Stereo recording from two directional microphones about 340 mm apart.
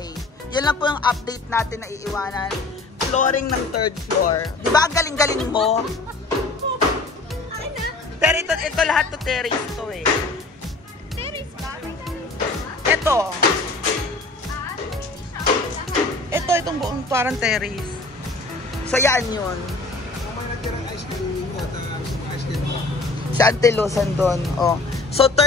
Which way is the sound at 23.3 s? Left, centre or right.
Centre.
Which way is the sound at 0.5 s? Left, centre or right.
Centre.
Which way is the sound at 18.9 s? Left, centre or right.
Centre.